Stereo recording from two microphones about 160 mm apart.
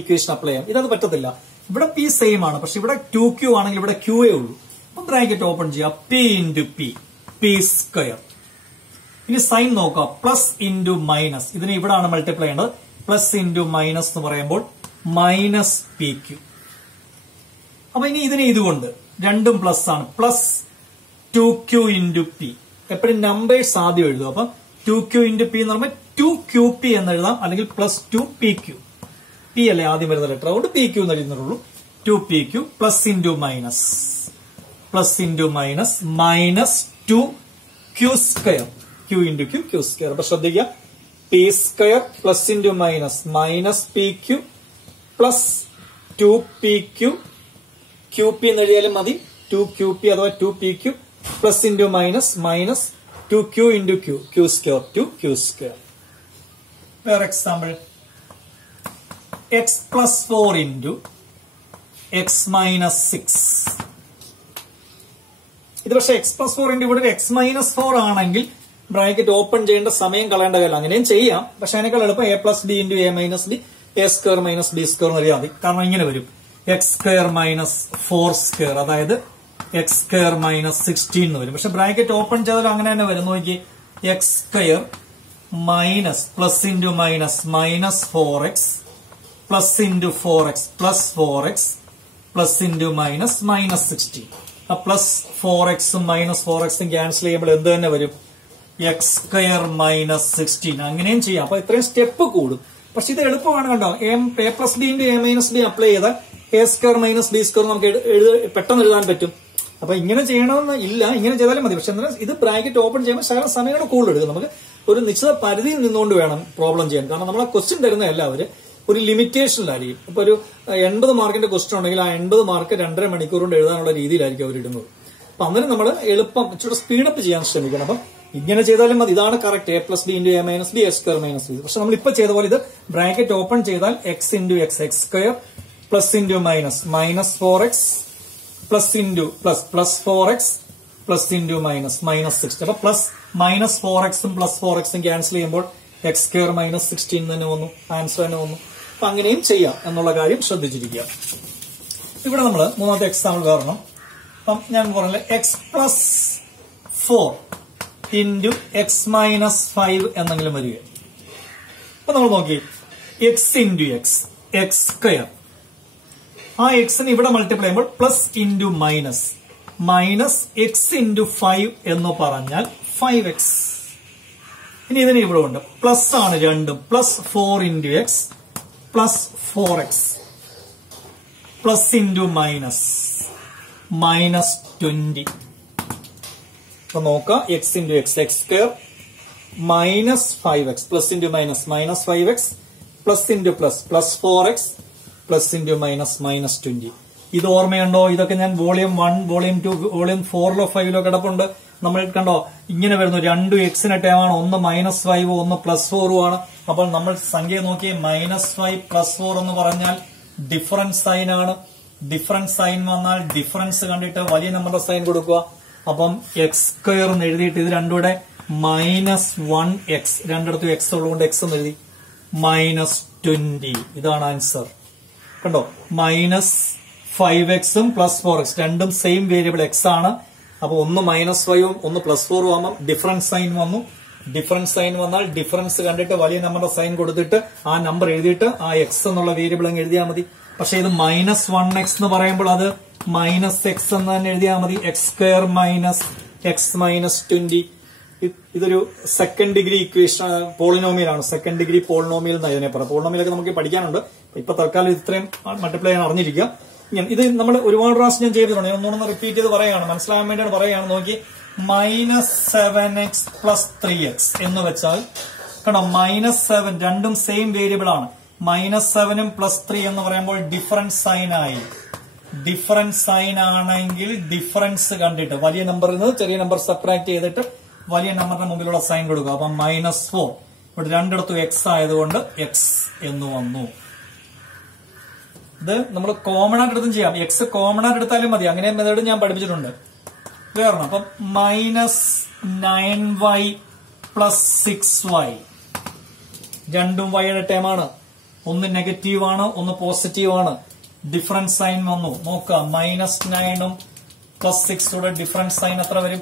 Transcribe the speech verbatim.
Equation apply ചെയ്യാം. ഇതത് പറ്റത്തില്ല. ഇവിടെ പി സെയിം ആണ്, പക്ഷെ ഇവിടെ ടു ക്യൂ ആണെങ്കിൽ ഇവിടെ ക്യൂ എ ഉള്ളൂ. അപ്പം ബ്രാക്കറ്റ് ഓപ്പൺ ചെയ്യാം. P into P P square. ഇനി സൈൻ നോക്കാം. പ്ലസ് ഇൻറ്റു മൈനസ്, ഇതിന് ഇവിടാണ് മൾട്ടിപ്ലൈ ചെയ്യേണ്ടത്. പ്ലസ് ഇൻറ്റു മൈനസ് എന്ന് പറയുമ്പോൾ മൈനസ് പി ക്യൂ. അപ്പൊ ഇനി ഇതിനെ ഇതുകൊണ്ട് രണ്ടും പ്ലസ് ആണ്. Plus two Q into P. എപ്പോഴും നമ്പേഴ്സ് ആദ്യം എഴുതും. അപ്പൊ ടു ക്യൂ ഇൻറ്റു പി എന്ന് പറയുമ്പോൾ ടു ക്യൂ പി എന്ന് എഴുതാം, അല്ലെങ്കിൽ plus two P Q. P അല്ലേ ആദ്യം വരുന്ന ലെറ്റർ, അതുകൊണ്ട് പി ക്യൂ എന്ന് എഴുതുന്നുള്ളൂ. To P Q plus into minus plus into minus minus two Q square. Q into Q Q square. അപ്പൊ ശ്രദ്ധിക്കുക, P square plus into minus minus P Q plus two P Q. Q P എന്ന് എഴുതിയാലും മതി. To Q P അഥവാ to P Q plus into minus minus two Q into Q Q square two Q square. വേറെ example, X plus four into X minus six. ഇത് പക്ഷെ X plus four into ഇവിടെ X minus four ആണെങ്കിൽ bracket open ചെയ്യേണ്ട സമയം കളയേണ്ട കാര്യം. അങ്ങനെയും ചെയ്യാം, പക്ഷെ അതിനേക്കാൾ എളുപ്പം A plus D into A minus D A square minus D square എന്ന് അറിയാം മതി. കാരണം ഇങ്ങനെ വരും, X square minus four square, അതായത് എക്സ് സ്ക്വയർ മൈനസ് സിക്സ്റ്റീൻ എന്ന് വരും. പക്ഷെ ബ്രാക്കറ്റ് ഓപ്പൺ ചെയ്താൽ അങ്ങനെ തന്നെ വരും. നോക്കി, X square minus plus into minus minus four X plus into four X plus four X plus into minus minus sixteen. ആ പ്ലസ് ഫോർ എക്സും മൈനസ് ഫോർ എക്സും ക്യാൻസൽ ചെയ്യുമ്പോൾ എന്ത് തന്നെ വരും, എക്സ് സ്ക്വയർ മൈനസ് സിക്സ്റ്റീൻ. അങ്ങനെയും ചെയ്യാം. അപ്പൊ ഇത്രയും സ്റ്റെപ്പ് കൂടും. പക്ഷെ ഇത് എളുപ്പമാണ്. കണ്ടോ, M A plus D into A minus D apply ചെയ്താൽ A square minus D square നമുക്ക് പെട്ടെന്ന് എഴുതാൻ പറ്റും. അപ്പൊ ഇങ്ങനെ ചെയ്യണമെന്ന് ഇല്ല, ഇങ്ങനെ ചെയ്താലും മതി. പക്ഷെ എന്തായാലും ഇത് ബ്രാക്കറ്റ് ഓപ്പൺ ചെയ്യുമ്പോൾ ശകലം സമയമാണ് കൂടുതൽ എടുക്കും. നമുക്ക് ഒരു നിശ്ചിത പരിധിയിൽ നിന്നുകൊണ്ട് വേണം പ്രോബ്ലം ചെയ്യാൻ. കാരണം നമ്മളെ ക്വസ്റ്റ്യൻ തരുന്ന എല്ലാവരും ഒരു ലിമിറ്റേഷനിലായിരിക്കും. ഇപ്പൊ ഒരു എൺപത് മാർക്കിന്റെ ക്വസ്റ്റ്യൻ ഉണ്ടെങ്കിൽ ആ എൺപത് മാർക്ക് രണ്ടര മണിക്കൂർ കൊണ്ട് എഴുതാനുള്ള രീതിയിലായിരിക്കും അവർ ഇടുന്നത്. അപ്പൊ അന്നേരം നമ്മൾ എളുപ്പം ഇച്ചിരി സ്പീഡപ്പ് ചെയ്യാൻ ശ്രമിക്കണം. അപ്പം ഇങ്ങനെ ചെയ്താലും മതി. ഇതാണ് correct, A plus D into A minus D A square minus D. പക്ഷെ നമ്മൾ ഇപ്പൊ ചെയ്ത പോലെ ഇത് ബ്രാക്കറ്റ് ഓപ്പൺ ചെയ്താൽ X into X X square plus into minus minus four X plus into plus plus four X plus into minus minus sixteen. അപ്പൊ plus minus four എക്സും plus four എക്സും ക്യാൻസൽ ചെയ്യുമ്പോൾ എക്സ് സ്ക്വയർ മൈനസ് സിക്സ്റ്റീൻ തന്നെ വന്നു, answer തന്നെ വന്നു. അപ്പൊ അങ്ങനെയും ചെയ്യാം എന്നുള്ള കാര്യം ശ്രദ്ധിച്ചിരിക്കുക. ഇവിടെ നമ്മൾ മൂന്നാമത്തെ എക്സാമ്പിൾ കാരണം അപ്പം ഞാൻ പറഞ്ഞ X plus four into X minus five എന്നെങ്കിലും വരിക. അപ്പൊ നമ്മൾ നോക്കി, X into X X square ആ എക്സിന് ഇവിടെ മൾട്ടിപ്ലൈ ചെയ്യുമ്പോൾ plus into minus minus X into five എന്ന് പറഞ്ഞാൽ ഫൈവ് എക്സ്. ഇനി ഇതിന് ഇവിടെ ഉണ്ട് പ്ലസ് ആണ് രണ്ടും, plus four into X plus four X plus into minus minus twenty. അപ്പൊ നോക്കാം X into X X square minus five X plus into minus minus five X plus into plus plus four X plus into minus minus twenty. ഇത് ഓർമ്മയുണ്ടോ? ഇതൊക്കെ ഞാൻ volume one volume to volume ഫോറിലോ ഫൈവിലോ കിടപ്പുണ്ട്. നമ്മൾ കണ്ടോ ഇങ്ങനെ വരുന്നു, രണ്ടും എക്സിന്റെ ടേമാണ്, ഒന്ന് മൈനസ് ഫൈവ് ഒന്ന് പ്ലസ് ഫോറും ആണ്. അപ്പോൾ നമ്മൾ സംഖ്യ നോക്കിയേ, മൈനസ് ഫൈവ് പ്ലസ് ഫോർ എന്ന് പറഞ്ഞാൽ ഡിഫറൻസ് സൈൻ ആണ്. ഡിഫറൻസ് സൈൻ വന്നാൽ ഡിഫറൻസ് കണ്ടിട്ട് വലിയ നമ്പറിന്റെ സൈൻ കൊടുക്കുക. അപ്പം എക്സ് സ്ക്വയർ എന്ന് എഴുതിയിട്ട് ഇത് രണ്ടുകൂടെ മൈനസ് വൺ എക്സ്, രണ്ടിടത്തും എക്സ് ഉള്ളതുകൊണ്ട് എക്സ് എന്ന് എഴുതി, മൈനസ് ട്വന്റി. ഇതാണ് ആൻസർ. കണ്ടോ, മൈനസ് ഫൈവ് എക്സും പ്ലസ് ഫോർ എക്സ് രണ്ടും സെയിം വേരിയബിൾ എക്സ് ആണ്. അപ്പൊ ഒന്ന് മൈനസ് ഫൈവും ഒന്ന് പ്ലസ് ഫോറും ആകുമ്പോൾ ഡിഫറൻസ് സൈൻ വന്നു. ഡിഫറൻസ് സൈൻ വന്നാൽ ഡിഫറൻസ് കണ്ടിട്ട് വലിയ നമ്പറിന്റെ സൈൻ കൊടുത്തിട്ട് ആ നമ്പർ എഴുതിയിട്ട് ആ എക്സ് എന്നുള്ള വേരിയബിൾ അങ്ങ് എഴുതിയാൽ മതി. പക്ഷെ ഇത് മൈനസ് വൺ എക്സ് എന്ന് പറയുമ്പോൾ അത് മൈനസ് എക്സ് എന്ന് തന്നെ എഴുതിയാൽ മതി. X square minus X minus twenty. ഇതൊരു സെക്കൻഡ് ഡിഗ്രി ഇക്വേഷൻ പോളിനോമിയലാണ്. സെക്കൻഡ് ഡിഗ്രി പോളിനോമിയൽ എന്ന് ഇതിനെ പറയാം. പോളിനോമിയലൊക്കെ നമുക്ക് പഠിക്കാനുണ്ട്. ഇപ്പൊ തൽക്കാലം ഇത്രയും മൾട്ടിപ്ലൈ ചെയ്യാൻ അറിഞ്ഞിരിക്കുക. ഇത് നമ്മൾ ഒരുപാട് പ്രാവശ്യം ഞാൻ ചെയ്തിട്ടുണ്ട്. ഒന്നുകൂടെ റിപ്പീറ്റ് ചെയ്ത് പറയുകയാണ്, മനസ്സിലാകാൻ വേണ്ടിയാണ് പറയുകയാണ്. നോക്കി, minus seven X plus three X എന്ന് വെച്ചാൽ കണ്ടോ, മൈനസ് സെവൻ രണ്ടും സെയിം വേരിയബിൾ ആണ്. മൈനസ് സെവനും പ്ലസ് ത്രീ എന്ന് പറയുമ്പോൾ ഡിഫറൻസ് സൈൻ ആയി. ഡിഫറൻസ് സൈൻ ആണെങ്കിൽ ഡിഫറൻസ് കണ്ടിട്ട് വലിയ നമ്പറിൽ നിന്ന് ചെറിയ നമ്പർ സബ്ട്രാക്ട് ചെയ്തിട്ട് വലിയ നമ്പറിന്റെ മുമ്പിലുള്ള സൈൻ കൊടുക്കുക. അപ്പൊ മൈനസ് ഫോർ, ഇവിടെ രണ്ടിടത്തും എക്സ് ആയതുകൊണ്ട് എക്സ് എന്ന് വന്നു. ഇത് നമ്മൾ കോമൺ ആയിട്ട് എടുത്തും ചെയ്യാം. എക്സ് കോമൺ ആയിട്ട് എടുത്താലും മതി. അങ്ങനെ മെത്തേഡ് ഞാൻ പഠിപ്പിച്ചിട്ടുണ്ട്. വേറെ അപ്പം minus nine Y plus six Y രണ്ടും വൈയുടെ ടേമാണ്. ഒന്ന് നെഗറ്റീവ് ആണ്, ഒന്ന് പോസിറ്റീവ് ആണ്. ഡിഫറൻസ് സൈൻ വന്നു. നോക്കുക, മൈനസ് നയനും പ്ലസ് സിക്സൂടെ ഡിഫറൻസ് സൈൻ എത്ര വരും?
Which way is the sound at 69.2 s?
30° right (ahead or behind).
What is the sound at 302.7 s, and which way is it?
Speech, 25° right (ahead or behind).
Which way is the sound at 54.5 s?
35° right (ahead or behind).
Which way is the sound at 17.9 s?
15° right (ahead or behind).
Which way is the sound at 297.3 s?
30° right (ahead or behind).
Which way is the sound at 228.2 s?
Centre (ahead or behind).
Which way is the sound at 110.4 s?
25° right (ahead or behind).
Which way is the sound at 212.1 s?
25° right (ahead or behind).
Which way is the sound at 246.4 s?
15° right (ahead or behind).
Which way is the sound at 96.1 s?
20° right (ahead or behind).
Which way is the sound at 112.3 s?
25° right (ahead or behind).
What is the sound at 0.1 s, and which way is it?
Speech, 25° right (ahead or behind).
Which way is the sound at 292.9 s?
25° right (ahead or behind).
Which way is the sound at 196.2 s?
30° right (ahead or behind).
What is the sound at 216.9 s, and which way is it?
Speech, centre (ahead or behind).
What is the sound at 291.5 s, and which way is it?
Speech, 20° right (ahead or behind).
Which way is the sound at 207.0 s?
20° right (ahead or behind).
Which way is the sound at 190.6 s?
30° right (ahead or behind).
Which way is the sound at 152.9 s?
20° right (ahead or behind).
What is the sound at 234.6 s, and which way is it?
Speech, 40° right (ahead or behind).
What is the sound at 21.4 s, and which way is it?
Speech, 15° right (ahead or behind).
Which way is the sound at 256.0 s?
15° right (ahead or behind).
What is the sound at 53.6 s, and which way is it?
Speech, 15° right (ahead or behind).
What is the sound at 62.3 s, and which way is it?
Speech, 15° right (ahead or behind).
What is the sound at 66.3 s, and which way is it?
Speech, 15° right (ahead or behind).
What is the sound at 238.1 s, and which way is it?
A man's voice, 10° right (ahead or behind).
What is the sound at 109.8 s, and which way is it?
Speech, 15° right (ahead or behind).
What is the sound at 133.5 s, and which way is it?
Speech, 15° right (ahead or behind).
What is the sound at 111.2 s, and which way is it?
Speech, 15° right (ahead or behind).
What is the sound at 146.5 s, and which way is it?
Speech, 30° right (ahead or behind).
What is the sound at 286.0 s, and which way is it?
Speech, 25° right (ahead or behind).